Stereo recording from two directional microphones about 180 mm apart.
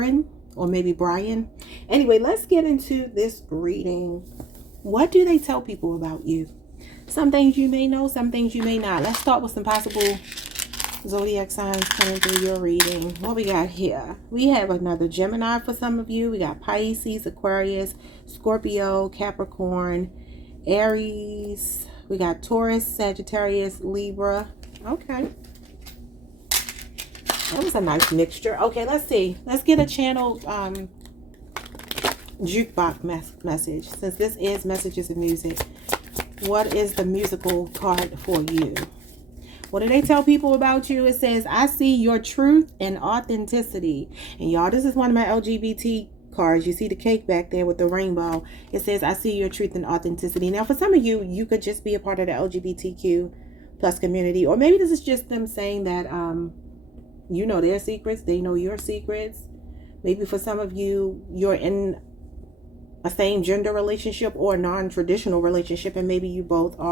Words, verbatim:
or maybe Brian. Anyway, let's get into this reading. What do they tell people about you? Some things you may know, some things you may not. Let's start with some possible zodiac signs coming through your reading. What we got here? We have another Gemini for some of you. We got Pisces, Aquarius, Scorpio, Capricorn, Aries. We got Taurus, Sagittarius, Libra. Okay. That was a nice mixture. Okay, let's see. Let's get a channeled um, jukebox mes message. Since this is Messages of Music, what is the musical card for you? What do they tell people about you? It says, I see your truth and authenticity. And y'all, this is one of my L G B T cards. You see the cake back there with the rainbow. It says, I see your truth and authenticity. Now, for some of you, you could just be a part of the L G B T Q plus community. Or maybe this is just them saying that um, you know their secrets. They know your secrets. Maybe for some of you, you're in a same gender relationship or a non-traditional relationship, and maybe you both are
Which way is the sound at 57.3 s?
30° right (ahead or behind).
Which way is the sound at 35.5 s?
10° right (ahead or behind).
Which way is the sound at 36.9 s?
10° right (ahead or behind).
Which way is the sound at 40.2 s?
40° right (ahead or behind).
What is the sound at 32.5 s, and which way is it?
Speech, 40° right (ahead or behind).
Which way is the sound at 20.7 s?
30° right (ahead or behind).